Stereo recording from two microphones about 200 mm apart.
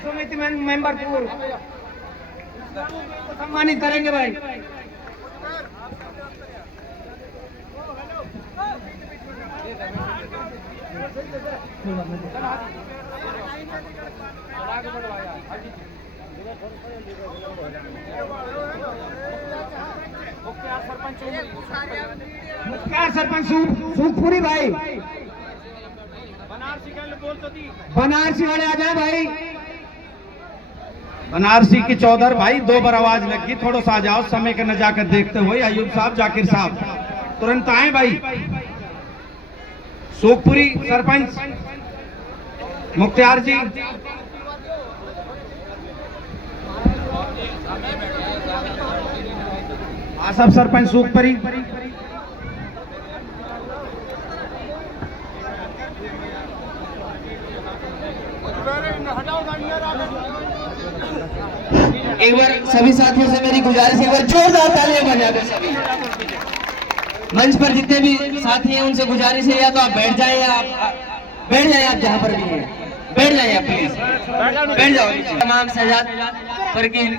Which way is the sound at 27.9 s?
Centre (ahead or behind).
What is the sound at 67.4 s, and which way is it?
A man's voice, 15° left (ahead or behind).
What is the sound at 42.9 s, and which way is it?
A man's voice, 5° right (ahead or behind).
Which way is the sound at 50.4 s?
50° left (ahead or behind).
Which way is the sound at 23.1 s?
10° left (ahead or behind).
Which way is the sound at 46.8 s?
45° left (ahead or behind).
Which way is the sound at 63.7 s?
40° left (ahead or behind).